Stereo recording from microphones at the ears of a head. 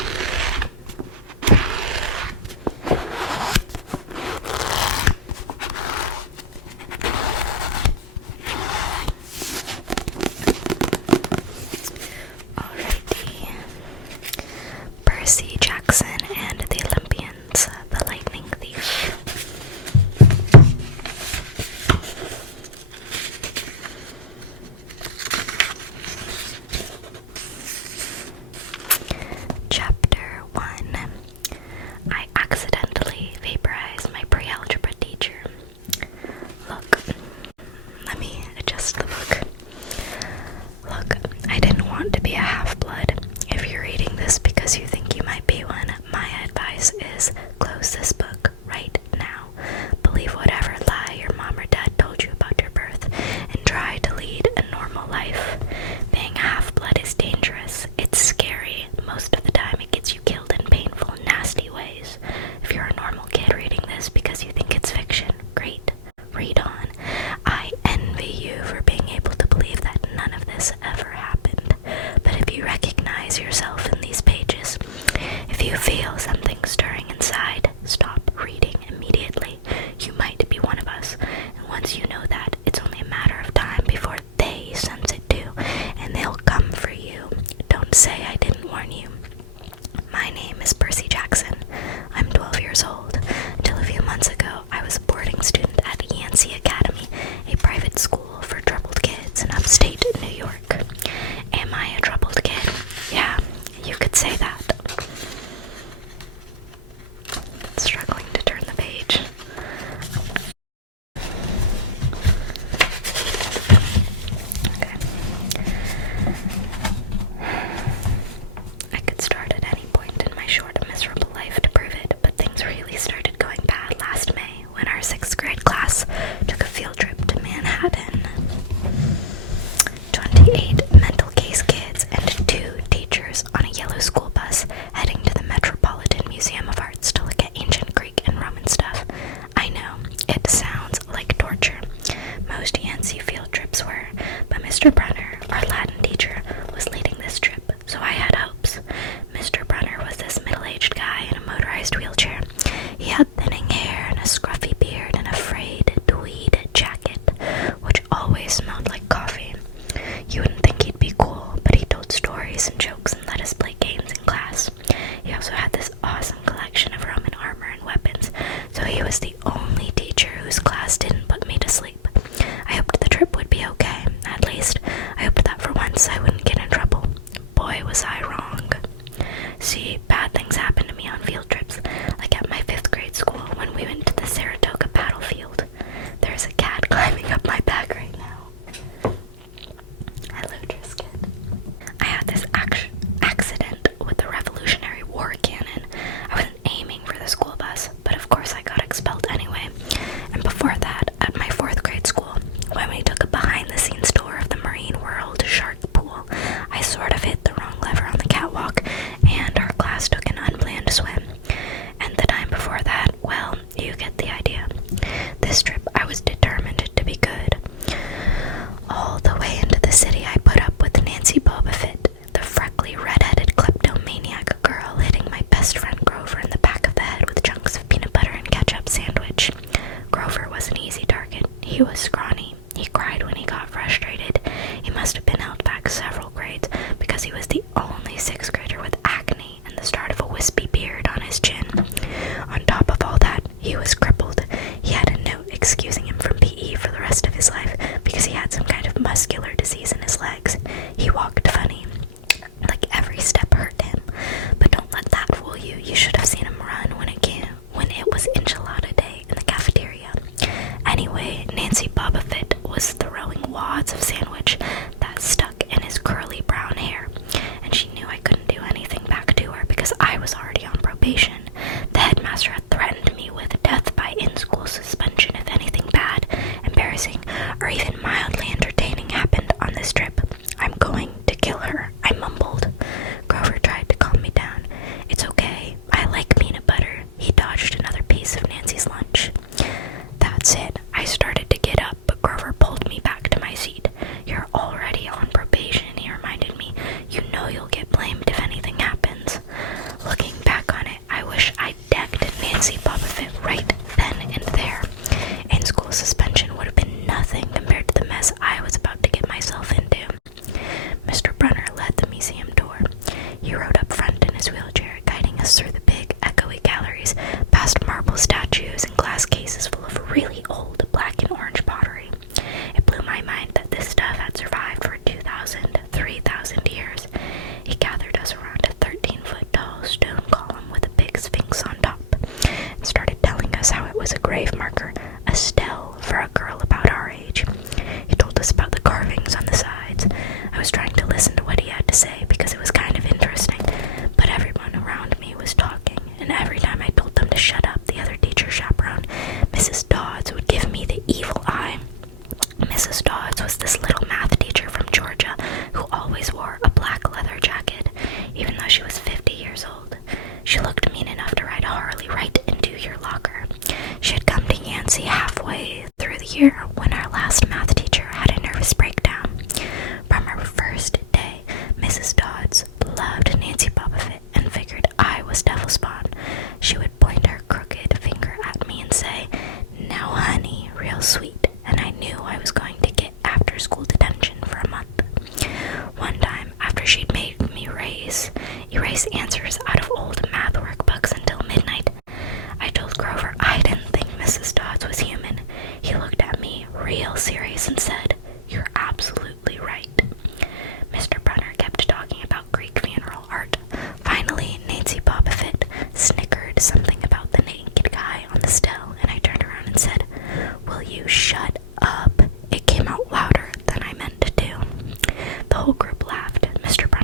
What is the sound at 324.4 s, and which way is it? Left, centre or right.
Whispering, right.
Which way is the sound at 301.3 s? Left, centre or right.
Right.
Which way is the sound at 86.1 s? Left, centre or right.
Left.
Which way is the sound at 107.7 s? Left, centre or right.
Right.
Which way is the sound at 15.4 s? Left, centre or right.
Centre.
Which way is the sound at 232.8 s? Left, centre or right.
Right.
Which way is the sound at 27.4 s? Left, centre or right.
Right.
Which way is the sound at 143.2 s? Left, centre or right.
Right.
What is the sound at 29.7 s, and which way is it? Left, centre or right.
Whispering, left.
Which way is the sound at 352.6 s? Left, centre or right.
Right.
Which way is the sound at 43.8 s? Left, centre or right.
Left.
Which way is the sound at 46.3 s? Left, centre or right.
Left.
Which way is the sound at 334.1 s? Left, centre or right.
Left.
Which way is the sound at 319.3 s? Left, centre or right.
Right.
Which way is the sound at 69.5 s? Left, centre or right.
Left.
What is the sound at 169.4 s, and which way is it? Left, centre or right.
Whispering, left.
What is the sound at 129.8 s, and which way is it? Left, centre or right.
Whispering, left.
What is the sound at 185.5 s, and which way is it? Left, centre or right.
Whispering, right.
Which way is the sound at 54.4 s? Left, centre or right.
Right.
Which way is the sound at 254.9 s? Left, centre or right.
Left.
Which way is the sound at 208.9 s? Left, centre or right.
Centre.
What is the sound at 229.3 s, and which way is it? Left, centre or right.
Whispering, right.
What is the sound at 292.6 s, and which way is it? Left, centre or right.
Whispering, right.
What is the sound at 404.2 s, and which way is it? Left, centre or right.
Whispering, left.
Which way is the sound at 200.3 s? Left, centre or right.
Left.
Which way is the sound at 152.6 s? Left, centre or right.
Left.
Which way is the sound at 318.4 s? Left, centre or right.
Centre.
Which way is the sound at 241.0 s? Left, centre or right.
Centre.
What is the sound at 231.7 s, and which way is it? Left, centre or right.
Speech, right.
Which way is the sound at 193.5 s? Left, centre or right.
Right.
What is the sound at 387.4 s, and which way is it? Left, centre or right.
Whispering, right.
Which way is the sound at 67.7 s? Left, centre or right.
Left.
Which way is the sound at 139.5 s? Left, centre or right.
Left.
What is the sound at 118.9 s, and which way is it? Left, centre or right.
Whispering, right.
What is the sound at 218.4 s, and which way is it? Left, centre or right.
Whispering, left.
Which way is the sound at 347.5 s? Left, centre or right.
Left.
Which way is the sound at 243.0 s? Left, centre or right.
Left.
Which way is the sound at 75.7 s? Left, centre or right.
Right.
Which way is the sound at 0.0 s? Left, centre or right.
Right.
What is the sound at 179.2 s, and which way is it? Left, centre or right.
Whispering, right.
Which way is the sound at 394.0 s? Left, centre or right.
Right.